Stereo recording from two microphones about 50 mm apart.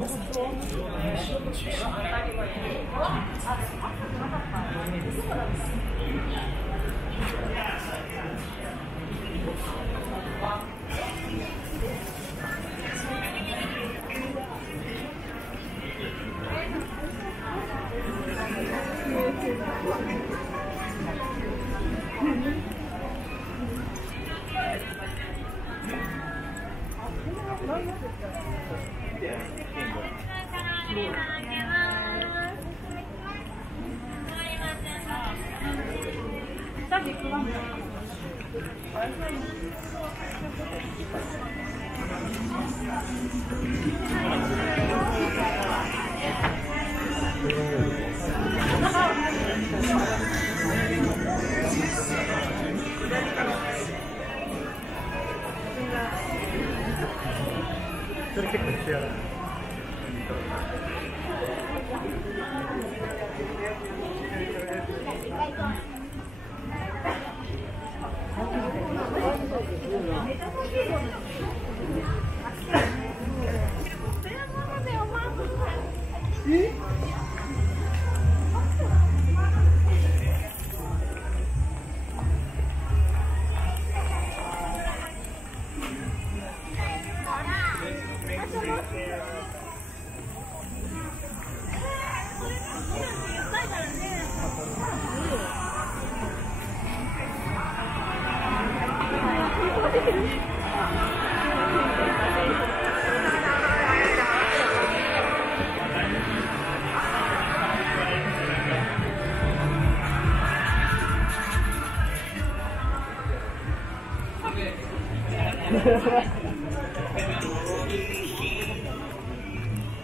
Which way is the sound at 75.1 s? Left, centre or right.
Centre.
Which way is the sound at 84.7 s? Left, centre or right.
Right.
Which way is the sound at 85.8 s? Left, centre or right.
Centre.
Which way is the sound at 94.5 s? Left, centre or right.
Left.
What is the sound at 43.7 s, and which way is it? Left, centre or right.
Music, centre.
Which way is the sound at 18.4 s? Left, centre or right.
Centre.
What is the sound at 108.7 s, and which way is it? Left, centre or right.
Music, centre.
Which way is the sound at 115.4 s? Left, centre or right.
Right.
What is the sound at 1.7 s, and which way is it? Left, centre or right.
Speech, centre.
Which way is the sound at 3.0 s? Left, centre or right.
Centre.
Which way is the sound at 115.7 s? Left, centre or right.
Centre.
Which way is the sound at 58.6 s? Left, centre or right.
Centre.